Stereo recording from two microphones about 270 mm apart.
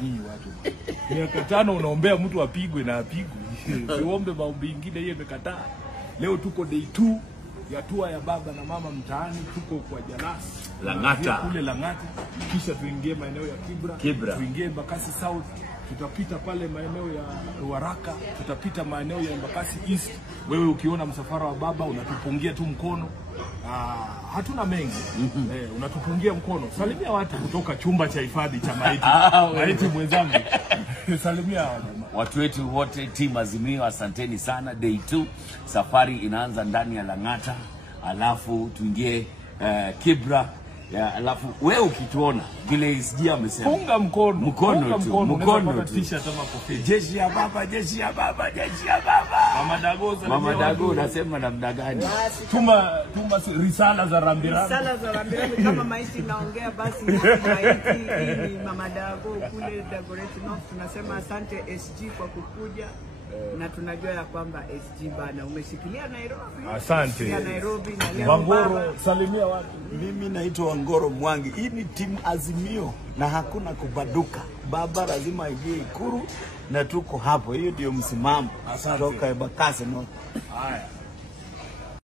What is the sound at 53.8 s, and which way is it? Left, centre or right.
A man's voice, centre.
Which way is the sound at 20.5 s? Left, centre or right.
Centre.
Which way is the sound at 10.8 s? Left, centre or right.
Centre.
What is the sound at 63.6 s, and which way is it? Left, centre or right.
A man's voice, centre.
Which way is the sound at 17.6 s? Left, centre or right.
Centre.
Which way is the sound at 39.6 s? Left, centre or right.
Centre.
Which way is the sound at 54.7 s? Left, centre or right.
Centre.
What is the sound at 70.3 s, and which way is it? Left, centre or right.
A man's voice, centre.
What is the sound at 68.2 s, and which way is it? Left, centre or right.
A man's voice, centre.